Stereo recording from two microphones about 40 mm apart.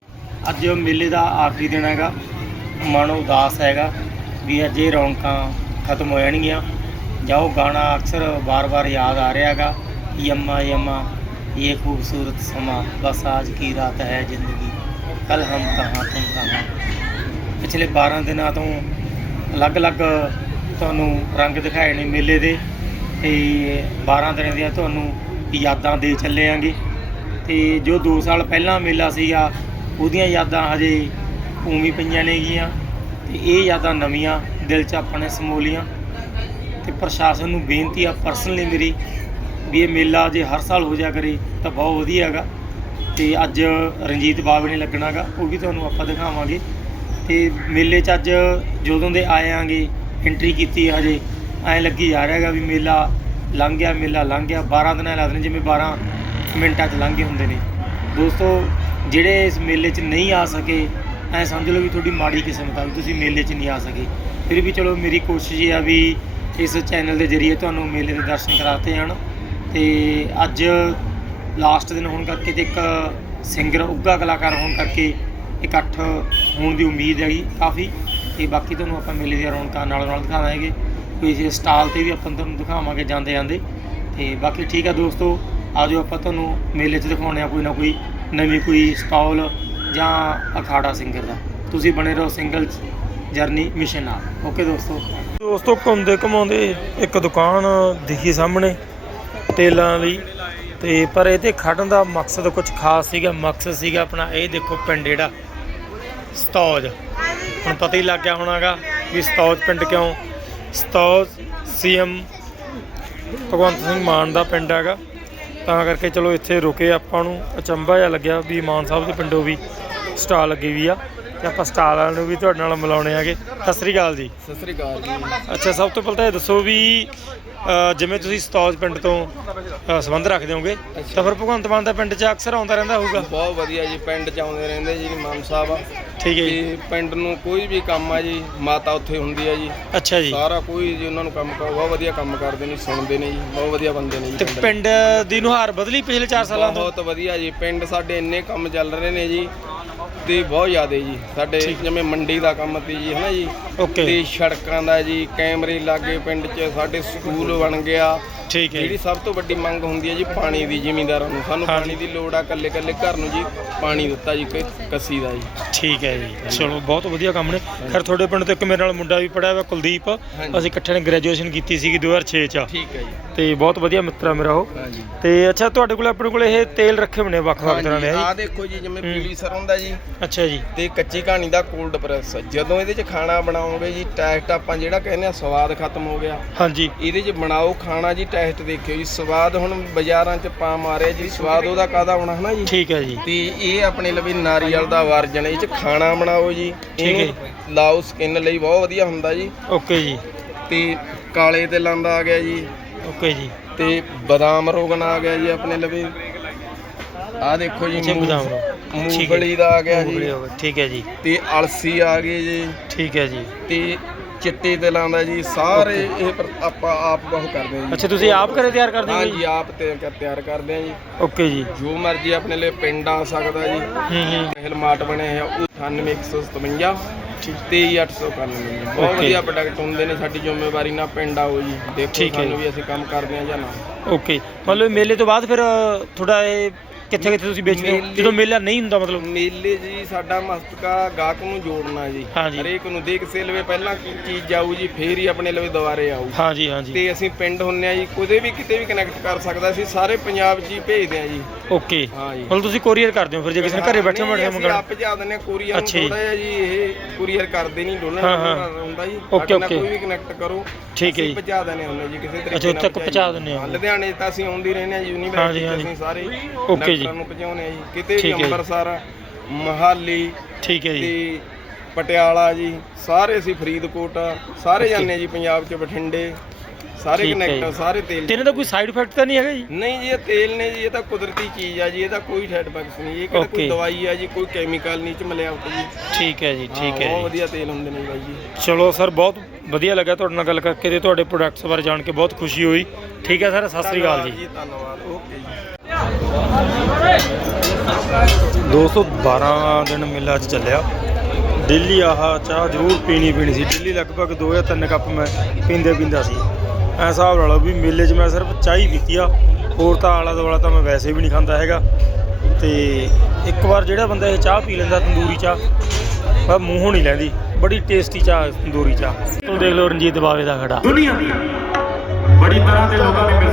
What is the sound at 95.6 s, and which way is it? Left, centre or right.
Speech, centre.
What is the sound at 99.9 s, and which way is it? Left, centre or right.
Speech, left.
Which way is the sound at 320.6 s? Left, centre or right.
Centre.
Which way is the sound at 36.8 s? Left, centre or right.
Centre.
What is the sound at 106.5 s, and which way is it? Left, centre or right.
Speech, centre.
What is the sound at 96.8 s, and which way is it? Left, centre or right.
Speech, centre.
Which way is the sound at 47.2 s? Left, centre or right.
Centre.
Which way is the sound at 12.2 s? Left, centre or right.
Centre.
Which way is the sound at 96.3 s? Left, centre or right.
Centre.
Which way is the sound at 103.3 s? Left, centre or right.
Centre.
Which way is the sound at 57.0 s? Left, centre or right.
Centre.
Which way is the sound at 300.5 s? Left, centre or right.
Centre.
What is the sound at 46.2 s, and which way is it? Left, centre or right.
Vehicle, centre.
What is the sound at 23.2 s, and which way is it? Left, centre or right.
Speech, centre.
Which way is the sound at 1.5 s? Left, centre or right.
Centre.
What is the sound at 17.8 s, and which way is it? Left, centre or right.
Speech, centre.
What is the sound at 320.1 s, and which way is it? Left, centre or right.
A man's voice, centre.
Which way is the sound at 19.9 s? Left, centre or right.
Centre.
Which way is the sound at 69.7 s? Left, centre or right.
Centre.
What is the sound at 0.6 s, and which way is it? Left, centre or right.
Speech, centre.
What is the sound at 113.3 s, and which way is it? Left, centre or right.
Speech, centre.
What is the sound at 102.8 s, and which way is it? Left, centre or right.
Speech, centre.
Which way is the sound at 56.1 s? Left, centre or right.
Right.